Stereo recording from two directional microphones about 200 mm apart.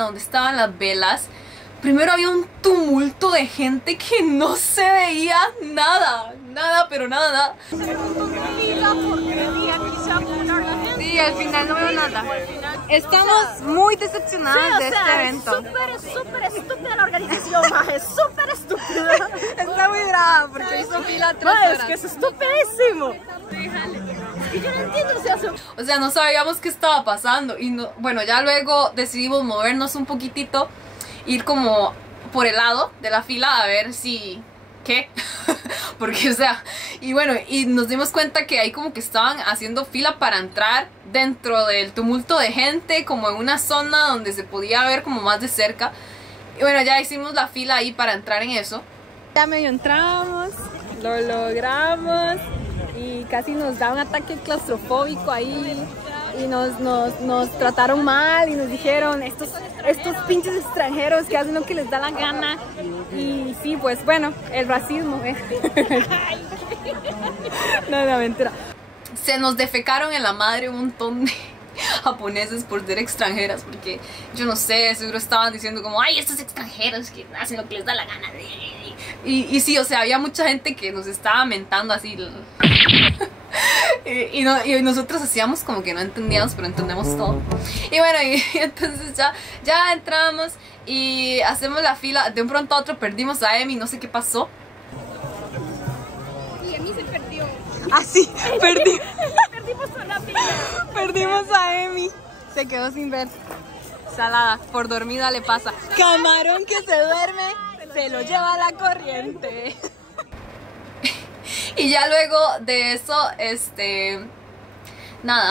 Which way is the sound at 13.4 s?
15° left (ahead or behind).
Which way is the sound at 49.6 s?
30° right (ahead or behind).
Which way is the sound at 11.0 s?
Centre (ahead or behind).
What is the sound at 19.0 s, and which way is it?
Speech, 5° left (ahead or behind).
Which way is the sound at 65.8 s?
35° left (ahead or behind).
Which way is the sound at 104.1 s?
10° left (ahead or behind).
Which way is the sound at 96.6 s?
55° left (ahead or behind).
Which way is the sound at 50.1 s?
20° right (ahead or behind).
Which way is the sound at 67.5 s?
10° left (ahead or behind).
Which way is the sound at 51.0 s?
5° left (ahead or behind).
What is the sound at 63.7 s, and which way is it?
A woman's voice, 5° left (ahead or behind).